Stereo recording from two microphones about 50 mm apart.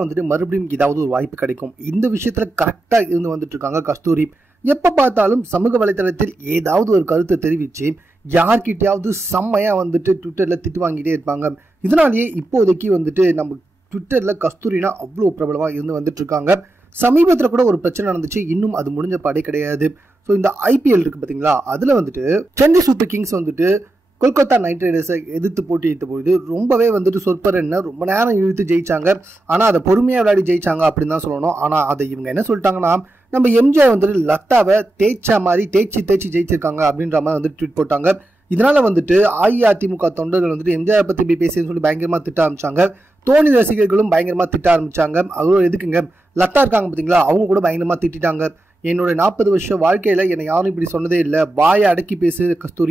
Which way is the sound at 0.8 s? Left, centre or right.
Right.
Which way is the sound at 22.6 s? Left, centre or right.
Right.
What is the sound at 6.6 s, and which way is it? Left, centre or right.
Speech, right.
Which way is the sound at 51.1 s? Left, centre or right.
Right.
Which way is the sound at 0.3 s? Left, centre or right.
Right.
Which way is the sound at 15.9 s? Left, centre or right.
Right.